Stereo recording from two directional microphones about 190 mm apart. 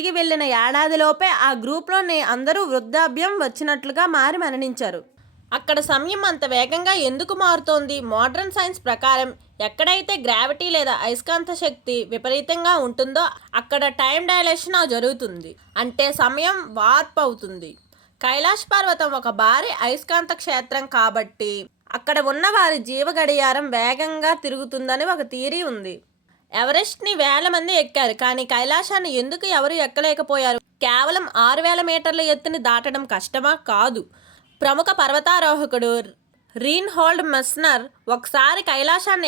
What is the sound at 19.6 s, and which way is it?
Speech, 25° right (ahead or behind).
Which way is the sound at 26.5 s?
25° right (ahead or behind).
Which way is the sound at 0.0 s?
20° right (ahead or behind).